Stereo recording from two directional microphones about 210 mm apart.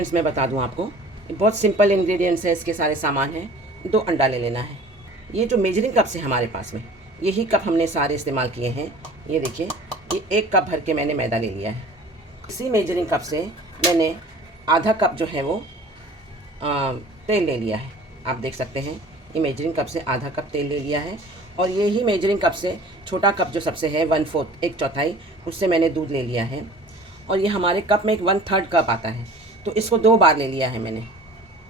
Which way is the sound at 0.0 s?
35° right (ahead or behind).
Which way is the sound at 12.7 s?
15° right (ahead or behind).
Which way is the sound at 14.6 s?
20° right (ahead or behind).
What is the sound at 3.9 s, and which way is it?
A woman's voice, 30° right (ahead or behind).